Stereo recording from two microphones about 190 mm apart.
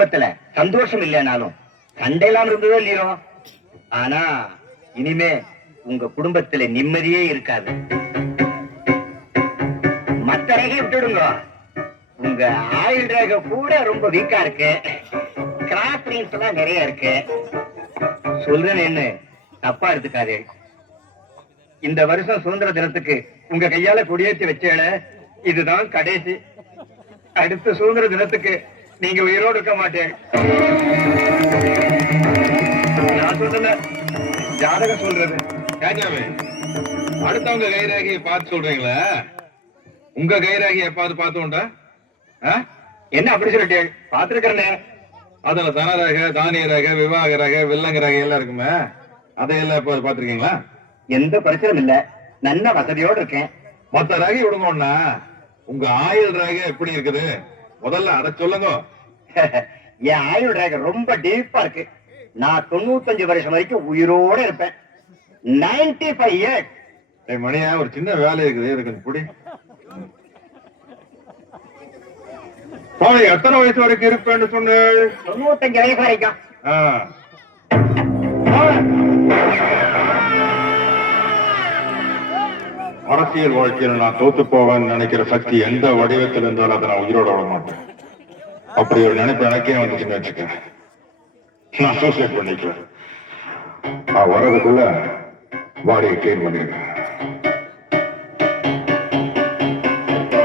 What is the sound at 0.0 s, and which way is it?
A man's voice, 65° right (ahead or behind).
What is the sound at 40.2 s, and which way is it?
A man's voice, 65° right (ahead or behind).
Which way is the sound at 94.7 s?
40° right (ahead or behind).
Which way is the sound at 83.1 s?
45° right (ahead or behind).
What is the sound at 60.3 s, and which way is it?
A man's voice, 50° right (ahead or behind).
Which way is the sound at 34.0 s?
45° right (ahead or behind).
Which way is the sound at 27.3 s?
65° right (ahead or behind).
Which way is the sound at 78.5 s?
40° right (ahead or behind).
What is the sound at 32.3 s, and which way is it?
Music, 50° right (ahead or behind).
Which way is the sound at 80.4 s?
40° right (ahead or behind).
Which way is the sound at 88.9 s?
45° right (ahead or behind).